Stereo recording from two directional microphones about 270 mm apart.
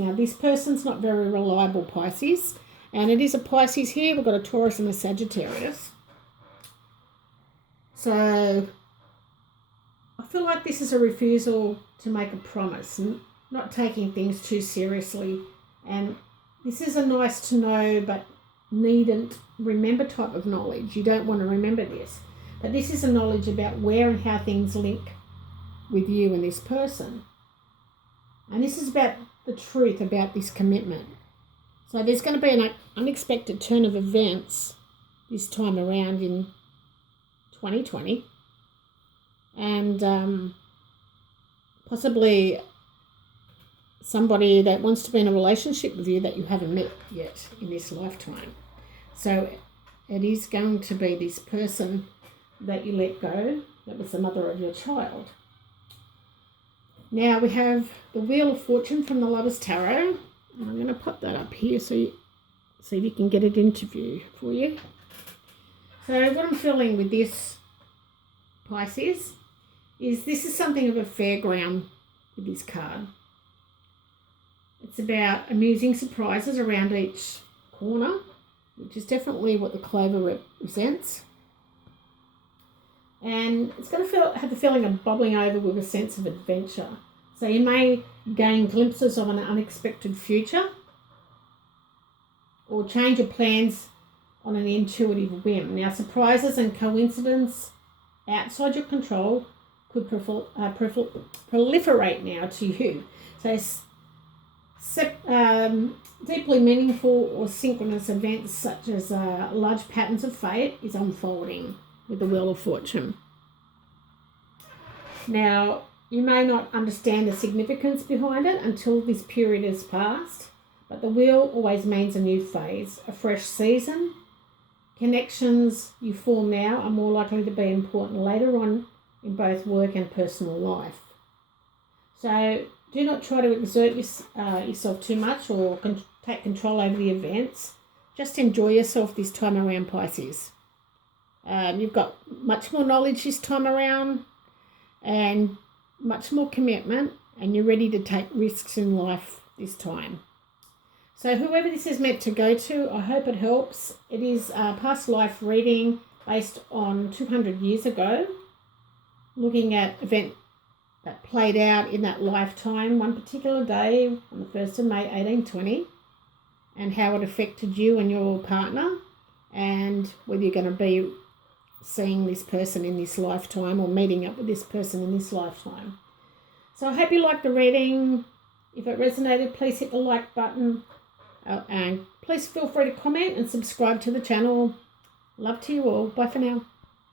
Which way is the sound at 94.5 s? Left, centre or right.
Right.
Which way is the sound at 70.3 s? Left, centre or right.
Right.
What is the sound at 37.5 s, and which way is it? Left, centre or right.
Speech, right.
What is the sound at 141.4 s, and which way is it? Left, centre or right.
Speech, right.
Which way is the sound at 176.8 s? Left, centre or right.
Right.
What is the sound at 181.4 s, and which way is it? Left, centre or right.
A woman's voice, right.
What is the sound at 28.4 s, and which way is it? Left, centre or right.
A woman's voice, right.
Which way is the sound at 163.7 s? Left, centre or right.
Right.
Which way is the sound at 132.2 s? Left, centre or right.
Right.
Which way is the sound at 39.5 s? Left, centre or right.
Right.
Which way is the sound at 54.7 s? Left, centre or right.
Right.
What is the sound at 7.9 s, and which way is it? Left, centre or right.
Speech, right.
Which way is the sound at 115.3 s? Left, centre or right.
Right.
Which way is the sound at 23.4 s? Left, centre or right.
Right.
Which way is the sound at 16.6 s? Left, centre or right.
Right.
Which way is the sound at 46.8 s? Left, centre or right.
Right.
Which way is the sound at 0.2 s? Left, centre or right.
Right.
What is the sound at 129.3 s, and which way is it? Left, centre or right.
Speech, right.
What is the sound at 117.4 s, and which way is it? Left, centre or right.
Speech, right.